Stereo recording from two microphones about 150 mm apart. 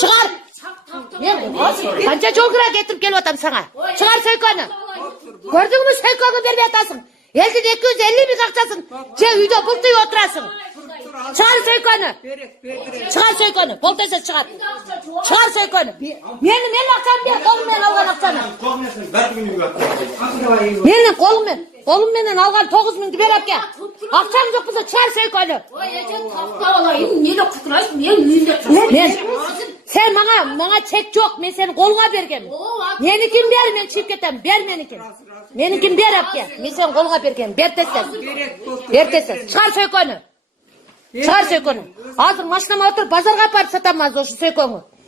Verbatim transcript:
Çıkar. Kanca çok lira getirip geliyotam sana. Çıkar Seykan'ı. Gördün mü Seykan'ı vermeye atasın. Elden iki yüz elli mi kalktasın? Sen uyda bultuyu oturasın. Çıkar Seykan'ı. Çıkar Seykan'ı. Poltaysa çıkar. Çıkar Seykan'ı. Benim el akşam diye kolumdan algan akşamı. Benim kolumdan. Kolumdan algan dokuz bin verip gel. Akşam yok bize çıkar Seykan'ı. Neyle kuturayım? Ben sen bana, bana çek yok. Ben seni koluna vergem. Menikim ver, ben çift getem. Ver menikim. Menikim verip gel. Ben seni koluna vergem. Ver testes. Ver testes. Çıkar Seykan'ı. Çıkar Seykan'ı. Hazır maşinama oturup pazarga aparıp satamaz o şu Seykan'ı.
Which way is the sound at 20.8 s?
5° right (ahead or behind).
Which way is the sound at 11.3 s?
15° left (ahead or behind).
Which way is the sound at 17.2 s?
15° right (ahead or behind).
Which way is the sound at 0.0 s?
30° left (ahead or behind).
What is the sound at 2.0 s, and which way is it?
Speech, 15° right (ahead or behind).